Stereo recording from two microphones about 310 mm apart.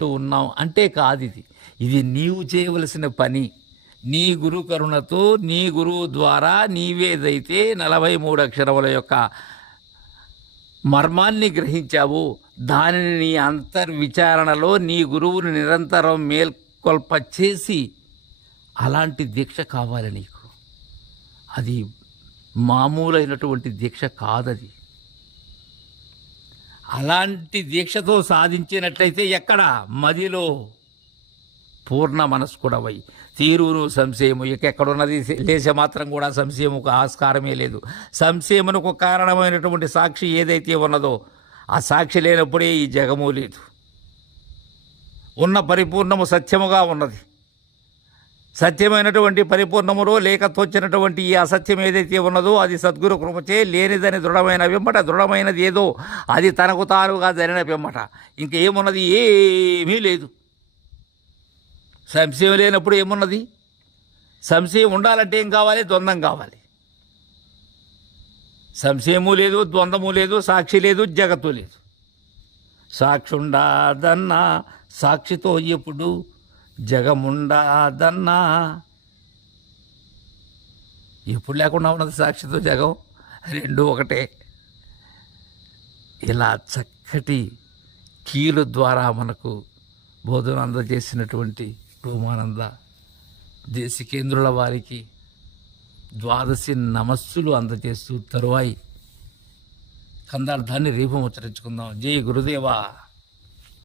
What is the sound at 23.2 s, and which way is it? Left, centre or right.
Speech, left.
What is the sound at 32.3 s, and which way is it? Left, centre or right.
Speech, left.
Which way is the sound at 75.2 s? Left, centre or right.
Centre.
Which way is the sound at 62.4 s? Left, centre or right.
Centre.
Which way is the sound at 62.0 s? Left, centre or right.
Centre.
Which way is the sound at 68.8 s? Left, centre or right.
Centre.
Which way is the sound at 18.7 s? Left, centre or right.
Right.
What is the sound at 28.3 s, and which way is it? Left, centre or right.
A man's voice, right.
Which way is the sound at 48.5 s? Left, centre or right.
Centre.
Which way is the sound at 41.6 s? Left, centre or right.
Centre.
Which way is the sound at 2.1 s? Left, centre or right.
Right.